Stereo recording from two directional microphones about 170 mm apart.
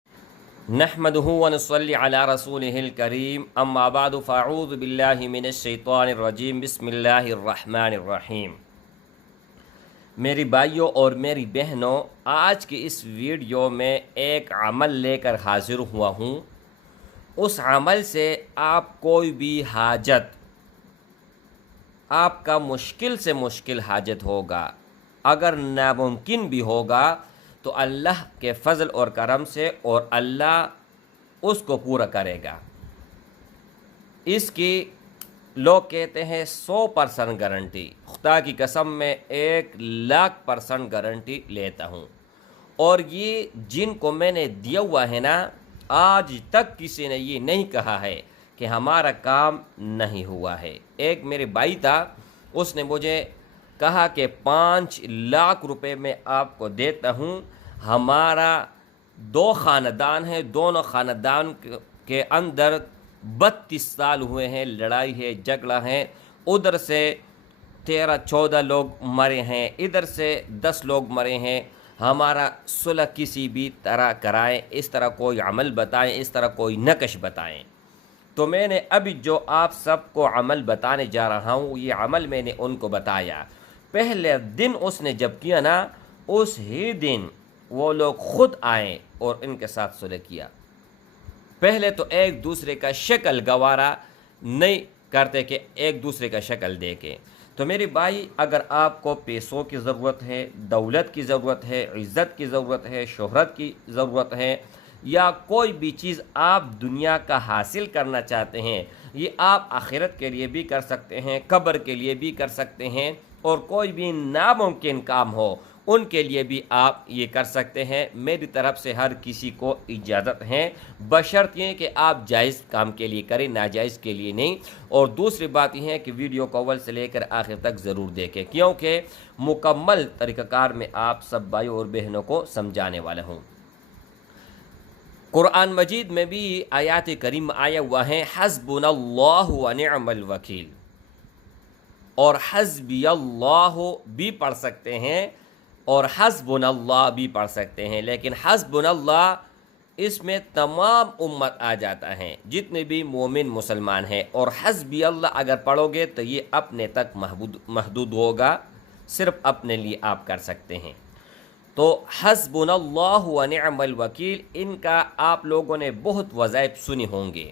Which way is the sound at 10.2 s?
20° left (ahead or behind).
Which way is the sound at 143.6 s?
25° left (ahead or behind).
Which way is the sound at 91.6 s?
25° left (ahead or behind).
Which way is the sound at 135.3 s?
25° left (ahead or behind).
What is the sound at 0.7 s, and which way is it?
A man's voice, 25° left (ahead or behind).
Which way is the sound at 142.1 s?
25° left (ahead or behind).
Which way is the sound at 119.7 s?
5° left (ahead or behind).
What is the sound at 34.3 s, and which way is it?
Speech, 20° left (ahead or behind).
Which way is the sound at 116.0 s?
35° left (ahead or behind).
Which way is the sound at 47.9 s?
25° left (ahead or behind).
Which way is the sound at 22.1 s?
20° left (ahead or behind).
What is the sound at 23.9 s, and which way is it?
Speech, 25° left (ahead or behind).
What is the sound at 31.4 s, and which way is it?
Speech, 25° left (ahead or behind).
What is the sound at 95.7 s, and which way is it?
Speech, 30° left (ahead or behind).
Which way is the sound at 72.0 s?
25° left (ahead or behind).